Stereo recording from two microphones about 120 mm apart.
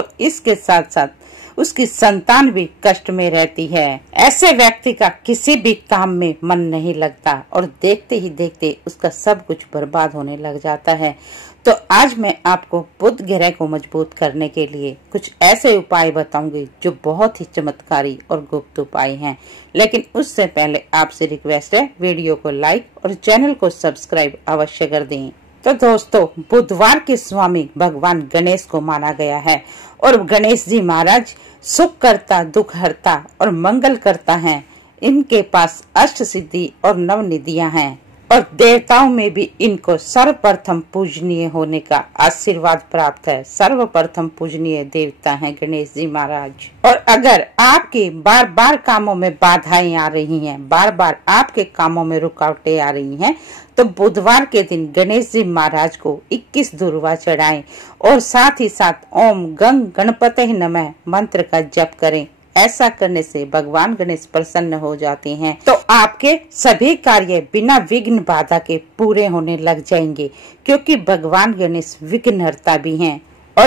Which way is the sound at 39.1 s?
30° right (ahead or behind).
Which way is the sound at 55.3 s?
30° right (ahead or behind).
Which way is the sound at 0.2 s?
30° right (ahead or behind).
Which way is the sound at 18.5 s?
30° right (ahead or behind).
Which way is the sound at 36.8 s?
35° right (ahead or behind).